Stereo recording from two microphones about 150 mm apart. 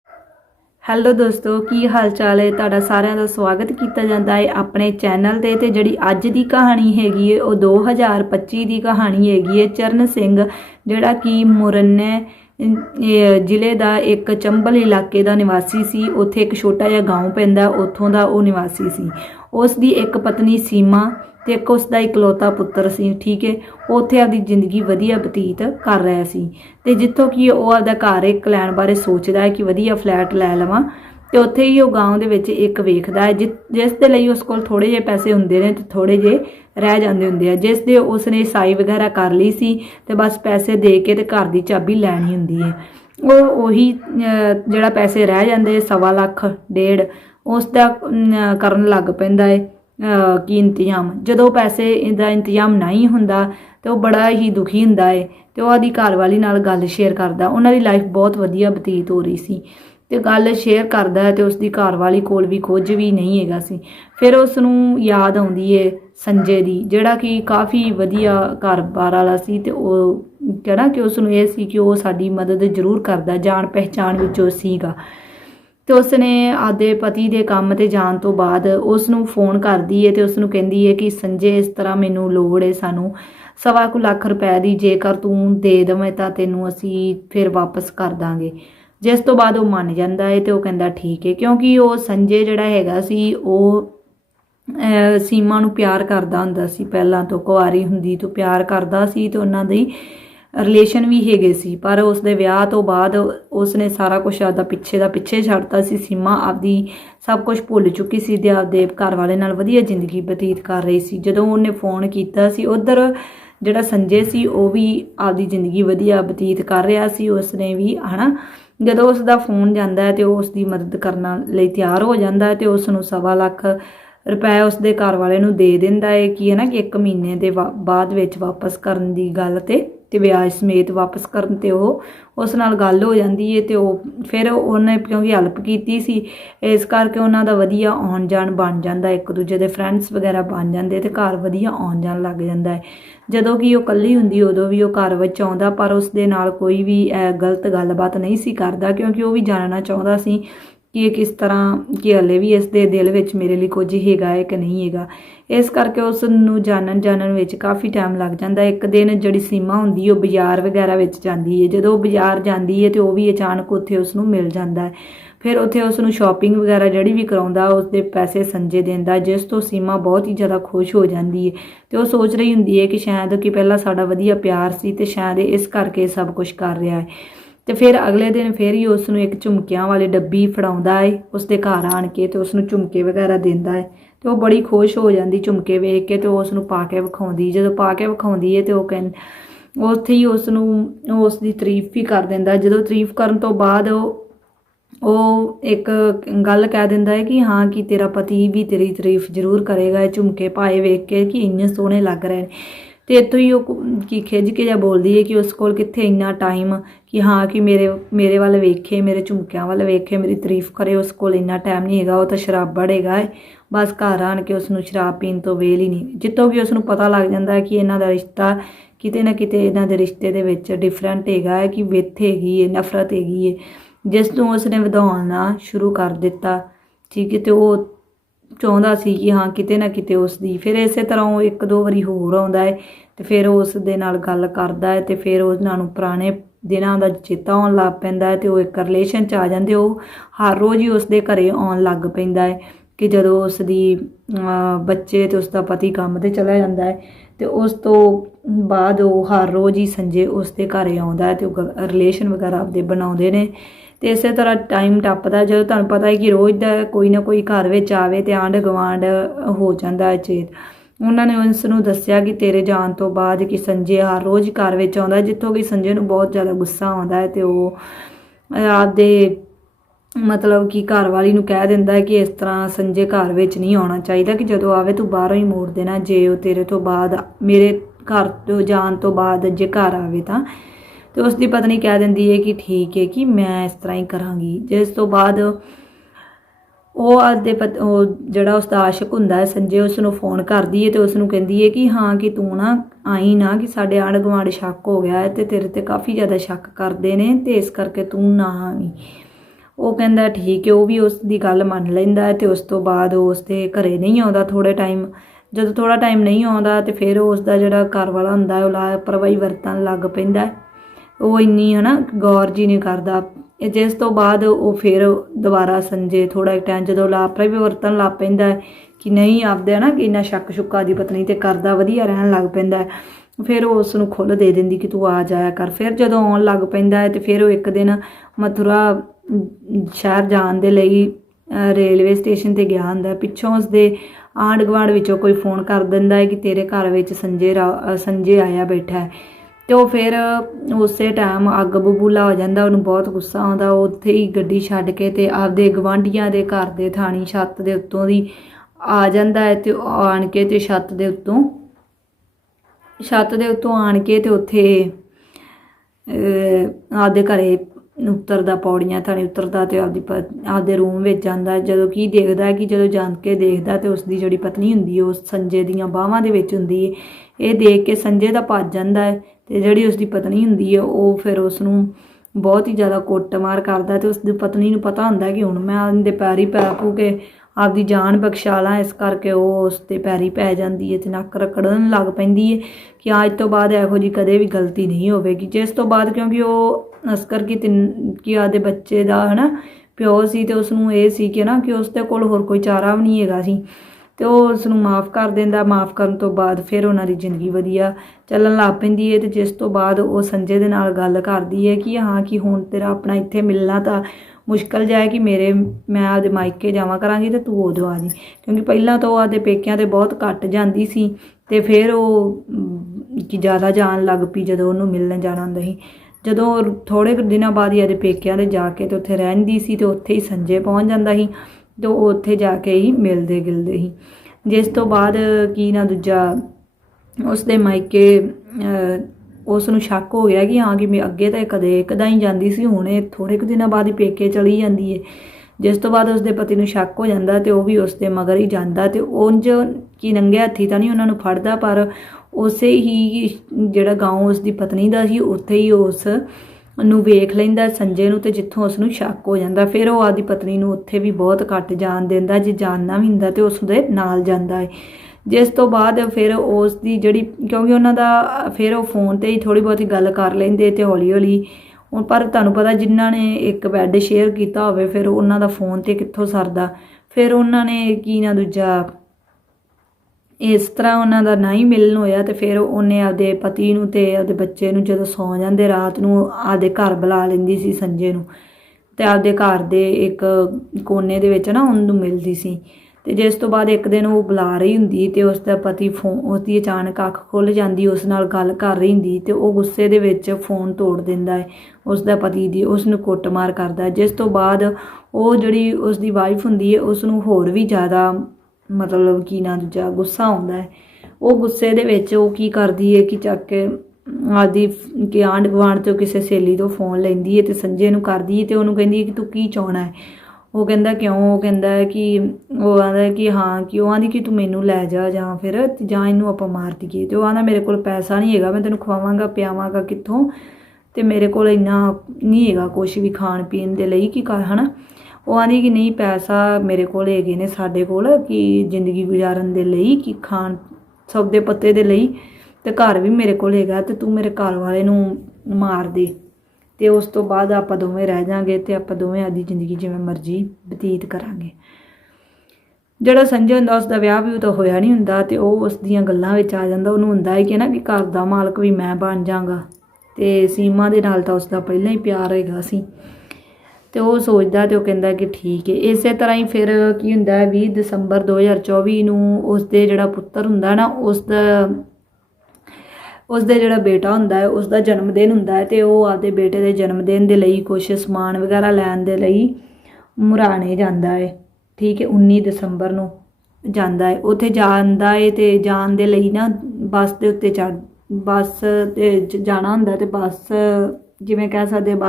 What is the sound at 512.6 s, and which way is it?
Speech, 5° right (ahead or behind).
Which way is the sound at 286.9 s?
10° right (ahead or behind).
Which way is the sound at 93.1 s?
5° right (ahead or behind).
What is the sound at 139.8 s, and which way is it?
A woman's voice, 5° right (ahead or behind).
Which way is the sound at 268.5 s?
10° right (ahead or behind).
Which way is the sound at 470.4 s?
10° right (ahead or behind).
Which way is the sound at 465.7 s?
10° right (ahead or behind).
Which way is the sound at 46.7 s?
10° right (ahead or behind).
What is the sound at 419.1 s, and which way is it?
A woman's voice, 10° right (ahead or behind).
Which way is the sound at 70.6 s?
5° right (ahead or behind).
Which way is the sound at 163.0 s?
10° right (ahead or behind).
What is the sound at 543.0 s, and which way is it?
Speech, 5° right (ahead or behind).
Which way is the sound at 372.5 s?
10° right (ahead or behind).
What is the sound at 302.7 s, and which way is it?
Speech, 10° right (ahead or behind).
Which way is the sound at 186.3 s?
5° right (ahead or behind).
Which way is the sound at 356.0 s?
10° right (ahead or behind).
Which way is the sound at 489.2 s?
10° right (ahead or behind).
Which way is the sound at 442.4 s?
10° right (ahead or behind).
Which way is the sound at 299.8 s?
10° right (ahead or behind).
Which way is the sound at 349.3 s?
5° right (ahead or behind).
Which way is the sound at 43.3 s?
10° right (ahead or behind).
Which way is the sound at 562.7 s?
5° right (ahead or behind).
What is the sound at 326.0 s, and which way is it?
A woman's voice, 10° right (ahead or behind).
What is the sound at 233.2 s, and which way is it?
Speech, 5° right (ahead or behind).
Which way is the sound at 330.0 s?
10° right (ahead or behind).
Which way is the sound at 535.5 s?
10° right (ahead or behind).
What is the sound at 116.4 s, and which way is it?
Speech, 10° right (ahead or behind).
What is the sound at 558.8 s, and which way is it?
Speech, 5° right (ahead or behind).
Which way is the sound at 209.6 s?
10° right (ahead or behind).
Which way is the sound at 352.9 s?
5° right (ahead or behind).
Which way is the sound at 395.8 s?
10° right (ahead or behind).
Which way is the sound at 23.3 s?
10° right (ahead or behind).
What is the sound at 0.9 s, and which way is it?
A woman's voice, 10° right (ahead or behind).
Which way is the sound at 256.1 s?
10° right (ahead or behind).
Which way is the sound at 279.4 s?
10° right (ahead or behind).